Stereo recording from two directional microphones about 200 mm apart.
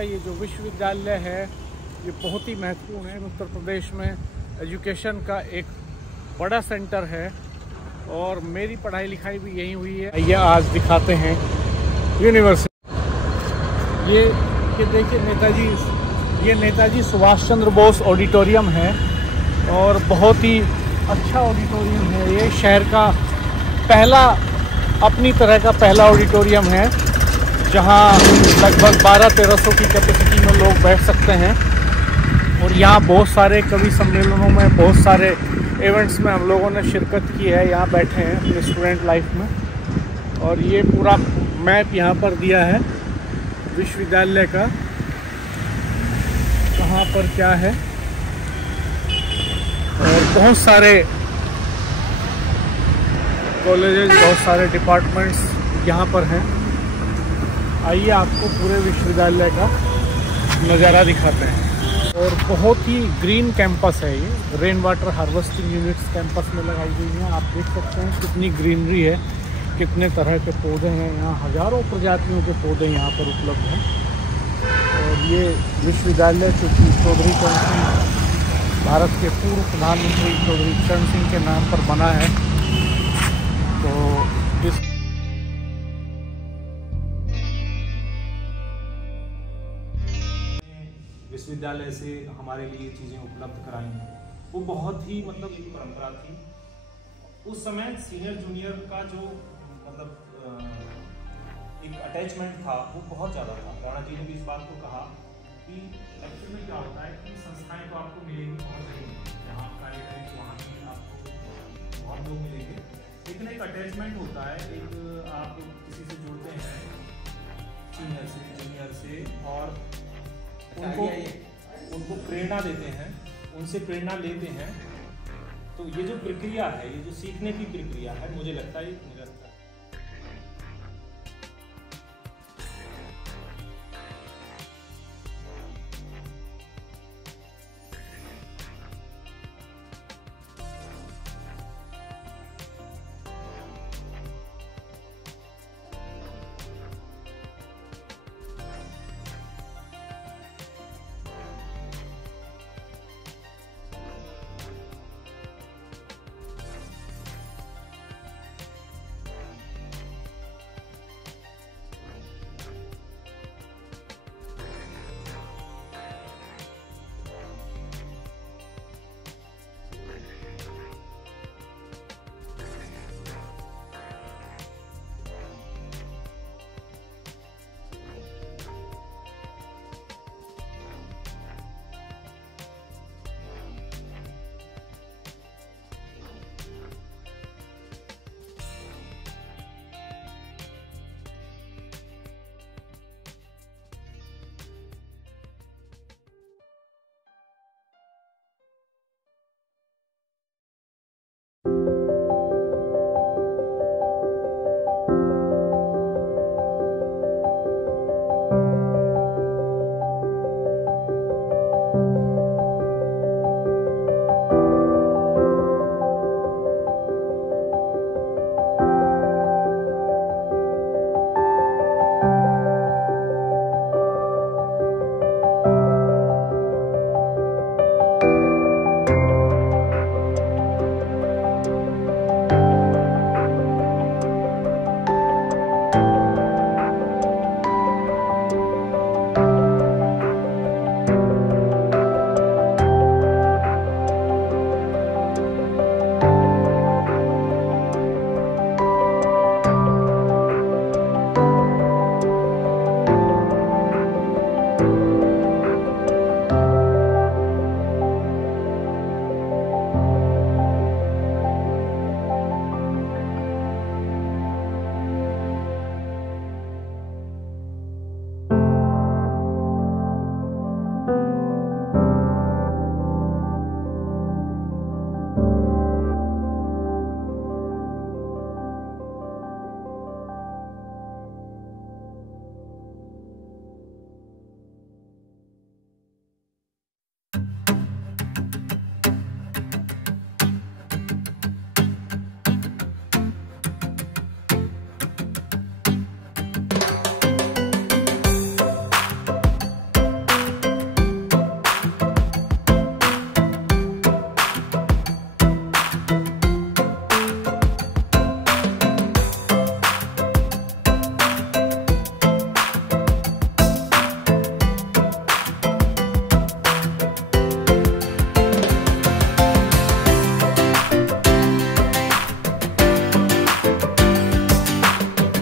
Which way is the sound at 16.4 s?
50° left (ahead or behind).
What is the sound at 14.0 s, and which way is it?
Speech, 20° left (ahead or behind).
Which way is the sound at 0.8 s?
5° right (ahead or behind).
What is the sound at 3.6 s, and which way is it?
Speech, 5° right (ahead or behind).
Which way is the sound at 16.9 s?
30° left (ahead or behind).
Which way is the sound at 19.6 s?
5° right (ahead or behind).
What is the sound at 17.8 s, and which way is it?
Speech, centre (ahead or behind).